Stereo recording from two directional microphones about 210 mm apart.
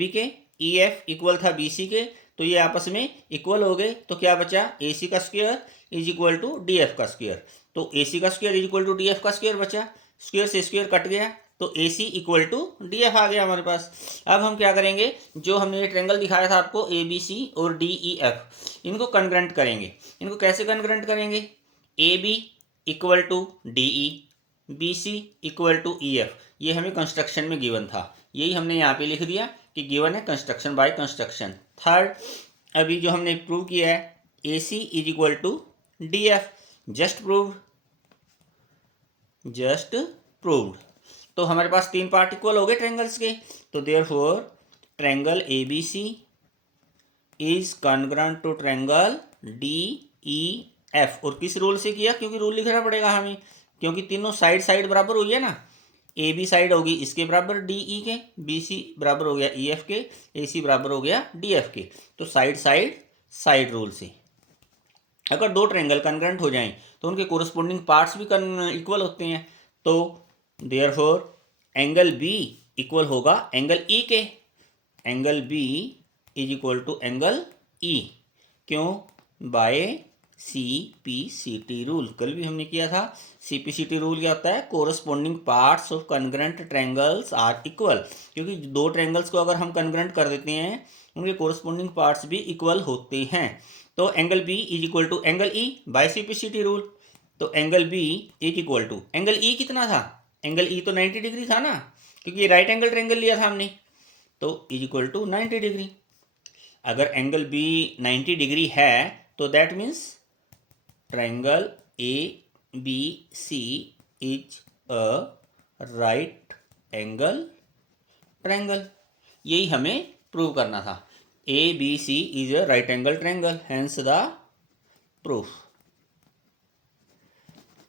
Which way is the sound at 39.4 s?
30° left (ahead or behind).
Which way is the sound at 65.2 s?
35° left (ahead or behind).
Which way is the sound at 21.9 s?
30° left (ahead or behind).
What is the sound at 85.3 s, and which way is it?
Speech, 35° left (ahead or behind).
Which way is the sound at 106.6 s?
35° left (ahead or behind).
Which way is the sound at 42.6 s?
35° left (ahead or behind).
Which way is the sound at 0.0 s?
35° left (ahead or behind).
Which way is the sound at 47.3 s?
35° left (ahead or behind).